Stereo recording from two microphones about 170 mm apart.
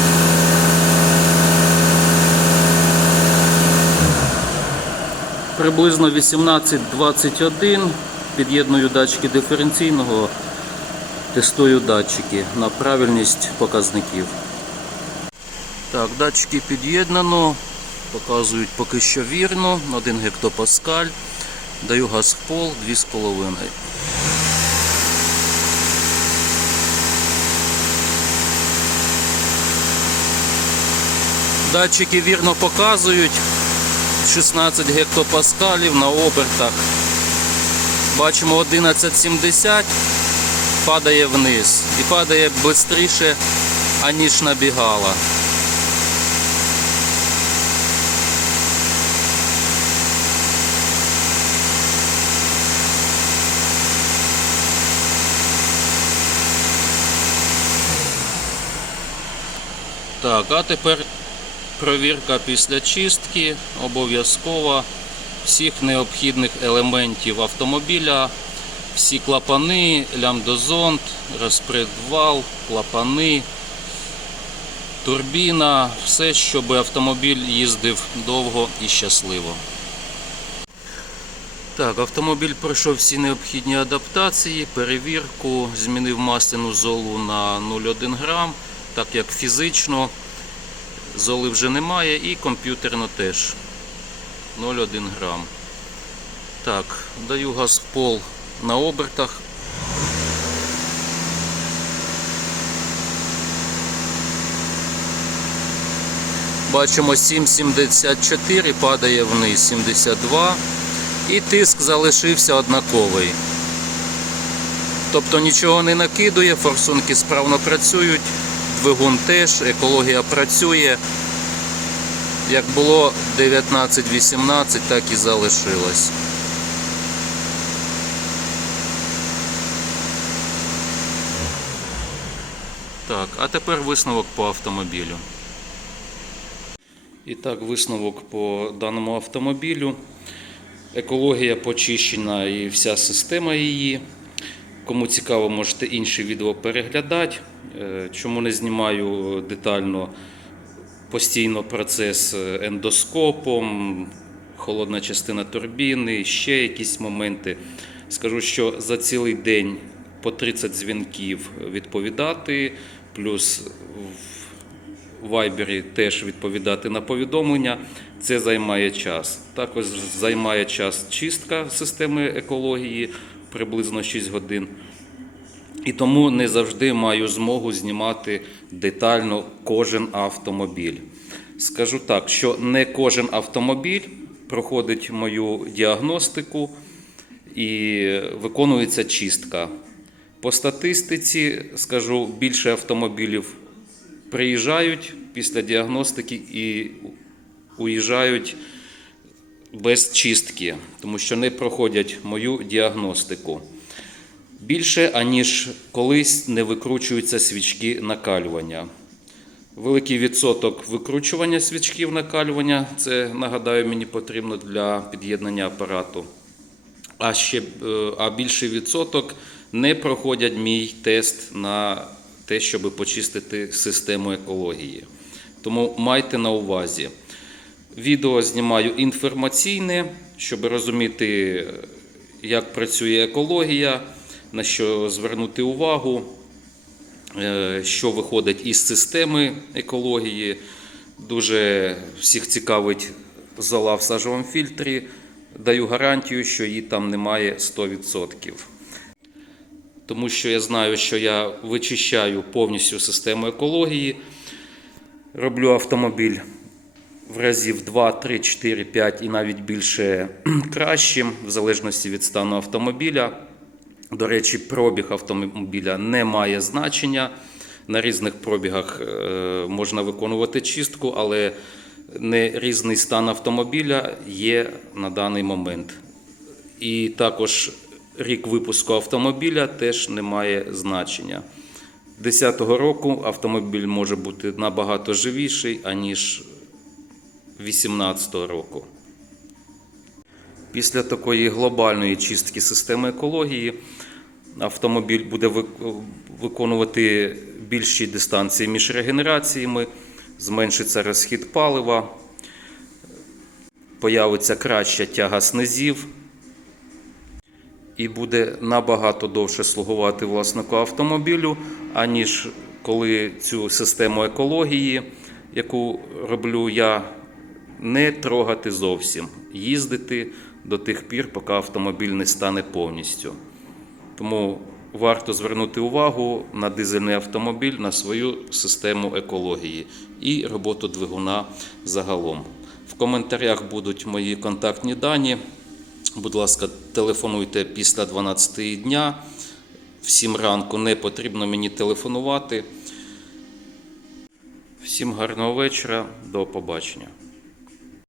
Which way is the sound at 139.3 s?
Centre (ahead or behind).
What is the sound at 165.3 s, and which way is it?
A man's voice, centre (ahead or behind).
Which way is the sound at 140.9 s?
Centre (ahead or behind).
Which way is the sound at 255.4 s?
10° right (ahead or behind).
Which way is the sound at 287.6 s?
5° right (ahead or behind).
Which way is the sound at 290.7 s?
15° right (ahead or behind).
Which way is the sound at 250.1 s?
Centre (ahead or behind).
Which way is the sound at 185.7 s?
10° right (ahead or behind).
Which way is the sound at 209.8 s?
5° left (ahead or behind).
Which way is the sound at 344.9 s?
5° right (ahead or behind).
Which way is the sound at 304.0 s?
15° right (ahead or behind).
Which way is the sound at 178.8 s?
10° right (ahead or behind).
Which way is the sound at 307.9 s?
15° right (ahead or behind).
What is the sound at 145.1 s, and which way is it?
Speech, 5° right (ahead or behind).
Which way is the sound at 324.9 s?
10° right (ahead or behind).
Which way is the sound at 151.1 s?
5° right (ahead or behind).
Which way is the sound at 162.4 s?
Centre (ahead or behind).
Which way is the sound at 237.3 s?
5° right (ahead or behind).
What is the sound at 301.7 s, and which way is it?
Speech, 10° right (ahead or behind).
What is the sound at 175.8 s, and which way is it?
A man's voice, centre (ahead or behind).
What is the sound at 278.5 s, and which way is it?
A man's voice, 10° right (ahead or behind).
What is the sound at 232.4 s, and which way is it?
Speech, centre (ahead or behind).